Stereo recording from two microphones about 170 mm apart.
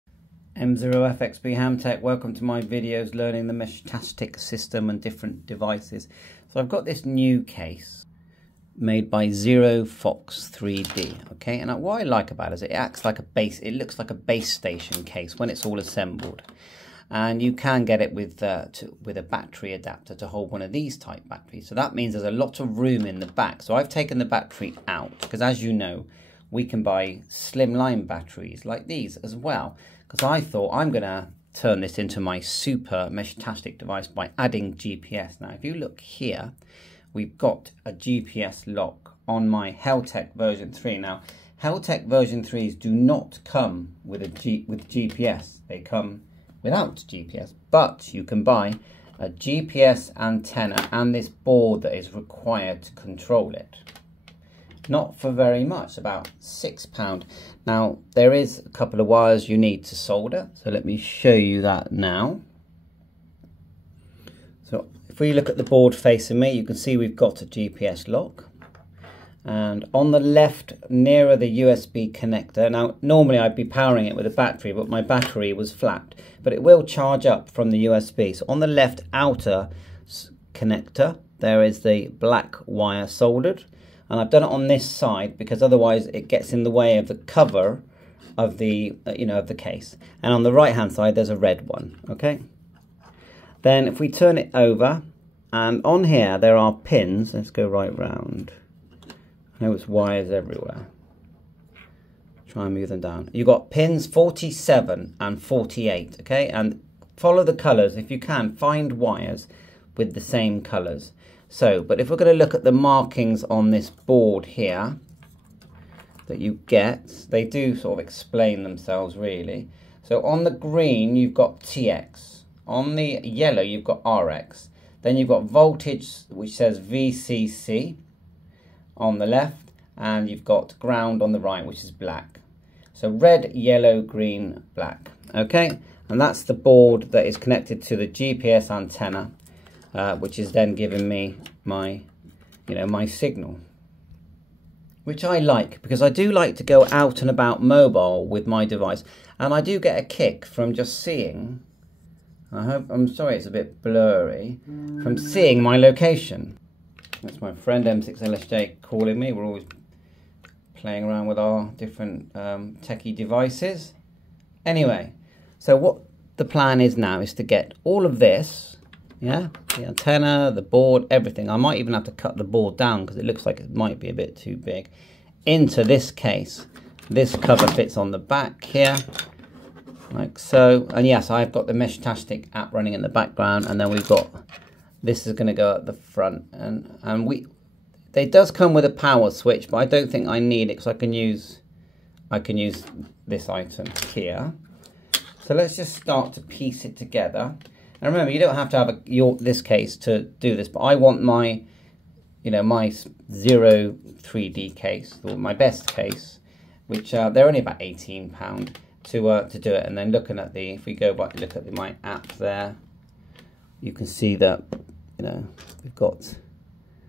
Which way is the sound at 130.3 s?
5° left (ahead or behind).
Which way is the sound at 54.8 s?
10° left (ahead or behind).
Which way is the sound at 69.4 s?
5° left (ahead or behind).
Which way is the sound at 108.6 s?
5° left (ahead or behind).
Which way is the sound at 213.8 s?
15° left (ahead or behind).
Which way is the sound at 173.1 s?
5° left (ahead or behind).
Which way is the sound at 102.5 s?
Centre (ahead or behind).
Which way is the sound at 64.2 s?
10° left (ahead or behind).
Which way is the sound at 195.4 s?
10° left (ahead or behind).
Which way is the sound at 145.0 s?
5° left (ahead or behind).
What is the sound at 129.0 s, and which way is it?
Speech, 5° left (ahead or behind).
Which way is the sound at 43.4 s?
15° left (ahead or behind).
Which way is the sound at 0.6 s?
10° left (ahead or behind).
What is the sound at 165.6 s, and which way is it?
Speech, 15° left (ahead or behind).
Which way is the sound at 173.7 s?
Centre (ahead or behind).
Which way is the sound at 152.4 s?
15° right (ahead or behind).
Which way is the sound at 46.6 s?
30° left (ahead or behind).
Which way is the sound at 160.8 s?
5° left (ahead or behind).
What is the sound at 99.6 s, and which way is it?
Speech, 5° left (ahead or behind).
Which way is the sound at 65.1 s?
Centre (ahead or behind).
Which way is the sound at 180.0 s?
Centre (ahead or behind).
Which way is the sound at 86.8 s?
Centre (ahead or behind).